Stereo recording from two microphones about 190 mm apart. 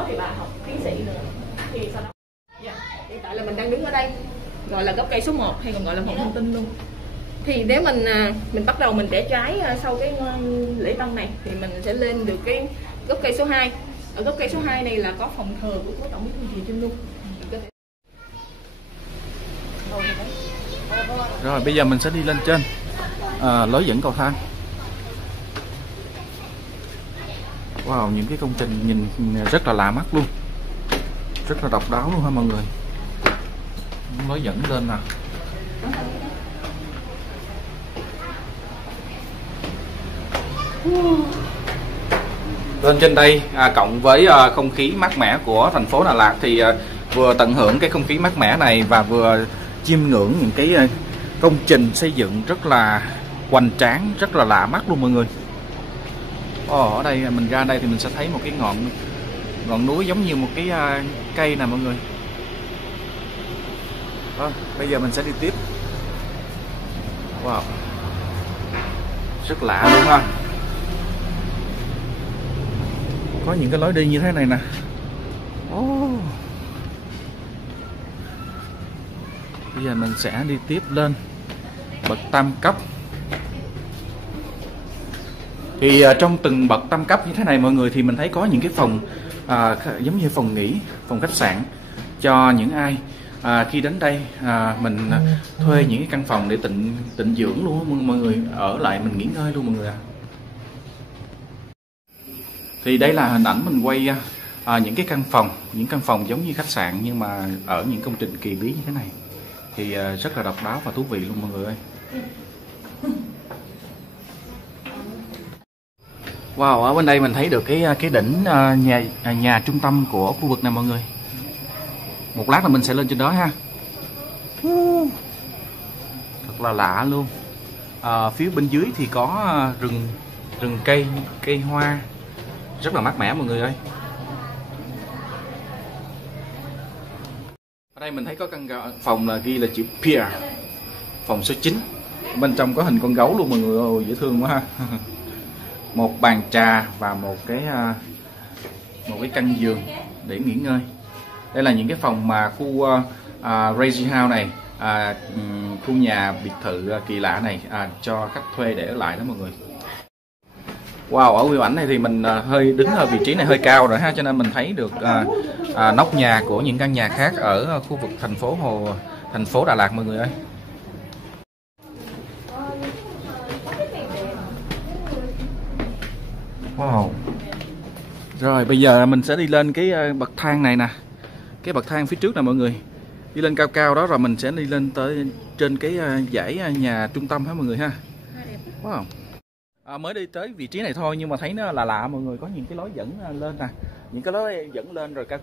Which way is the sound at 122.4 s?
5° left (ahead or behind).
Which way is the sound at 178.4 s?
25° right (ahead or behind).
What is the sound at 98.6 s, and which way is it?
Speech, centre (ahead or behind).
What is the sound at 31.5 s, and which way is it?
Speech, 15° right (ahead or behind).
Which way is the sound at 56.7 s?
5° right (ahead or behind).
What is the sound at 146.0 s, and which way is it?
Speech, 5° left (ahead or behind).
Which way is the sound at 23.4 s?
25° right (ahead or behind).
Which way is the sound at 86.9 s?
5° right (ahead or behind).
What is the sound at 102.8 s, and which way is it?
Speech, centre (ahead or behind).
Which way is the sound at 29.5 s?
5° right (ahead or behind).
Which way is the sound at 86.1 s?
5° right (ahead or behind).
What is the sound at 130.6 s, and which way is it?
A man's voice, 5° left (ahead or behind).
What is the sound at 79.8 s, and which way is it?
Speech, 10° right (ahead or behind).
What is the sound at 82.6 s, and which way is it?
Speech, 5° right (ahead or behind).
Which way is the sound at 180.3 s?
10° right (ahead or behind).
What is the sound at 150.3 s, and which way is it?
A man's voice, 5° right (ahead or behind).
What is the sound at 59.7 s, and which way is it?
Speech, centre (ahead or behind).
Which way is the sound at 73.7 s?
10° right (ahead or behind).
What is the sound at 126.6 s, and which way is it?
Speech, 5° left (ahead or behind).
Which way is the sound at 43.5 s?
5° right (ahead or behind).